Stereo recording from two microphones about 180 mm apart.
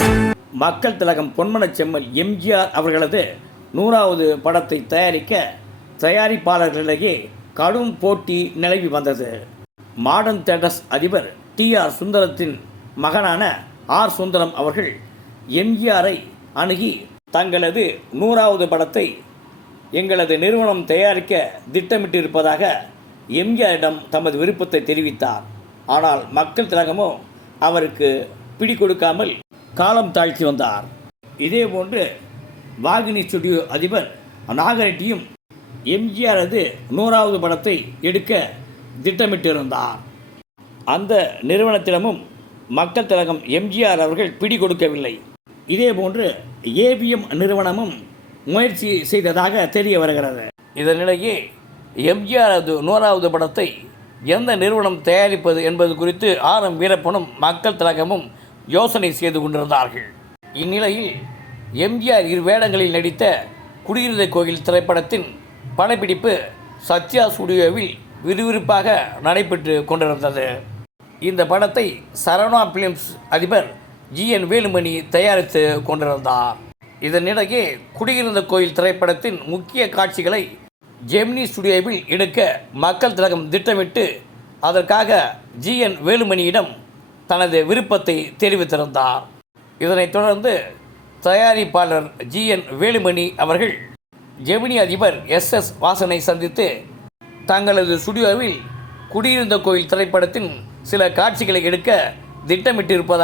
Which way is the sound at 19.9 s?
20° left (ahead or behind).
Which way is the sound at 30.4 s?
15° left (ahead or behind).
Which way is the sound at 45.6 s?
20° left (ahead or behind).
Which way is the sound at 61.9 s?
20° left (ahead or behind).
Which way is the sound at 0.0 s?
Centre (ahead or behind).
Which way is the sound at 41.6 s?
30° left (ahead or behind).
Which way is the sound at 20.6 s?
15° left (ahead or behind).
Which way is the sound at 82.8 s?
20° left (ahead or behind).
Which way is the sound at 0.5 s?
20° left (ahead or behind).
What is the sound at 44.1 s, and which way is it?
Speech, 20° left (ahead or behind).